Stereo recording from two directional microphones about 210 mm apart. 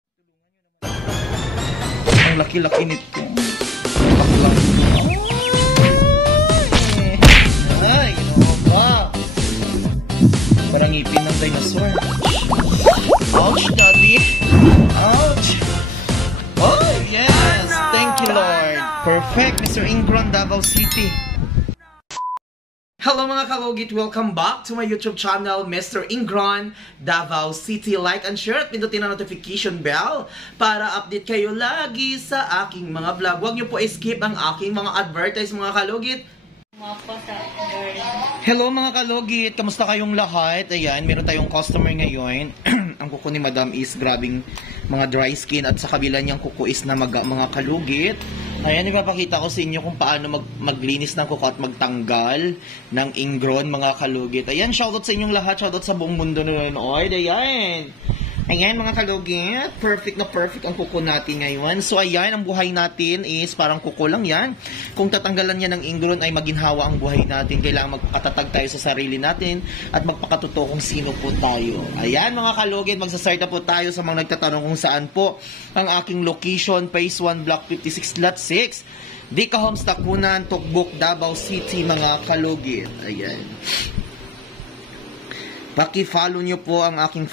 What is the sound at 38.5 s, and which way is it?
A man's voice, 45° left (ahead or behind).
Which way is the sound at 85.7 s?
50° left (ahead or behind).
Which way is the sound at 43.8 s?
45° left (ahead or behind).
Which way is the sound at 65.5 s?
45° left (ahead or behind).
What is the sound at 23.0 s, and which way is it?
Speech, centre (ahead or behind).